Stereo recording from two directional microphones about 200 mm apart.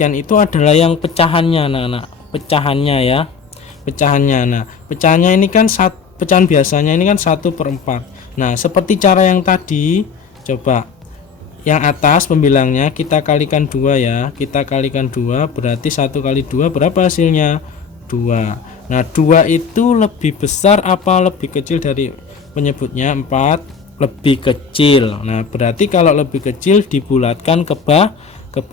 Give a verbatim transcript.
sekian itu adalah yang pecahannya anak-anak, pecahannya ya, pecahannya. Nah pecahannya ini kan satu, pecahan biasanya ini kan satu per empat. Nah seperti cara yang tadi, coba yang atas pembilangnya kita kalikan dua ya, kita kalikan dua, berarti satu kali dua berapa hasilnya? Dua. Nah dua itu lebih besar apa lebih kecil dari penyebutnya? Empat. Lebih kecil. Nah berarti kalau lebih kecil dibulatkan ke bawah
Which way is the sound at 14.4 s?
35° left (ahead or behind).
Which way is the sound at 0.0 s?
40° left (ahead or behind).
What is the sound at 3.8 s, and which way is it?
Speech, 40° left (ahead or behind).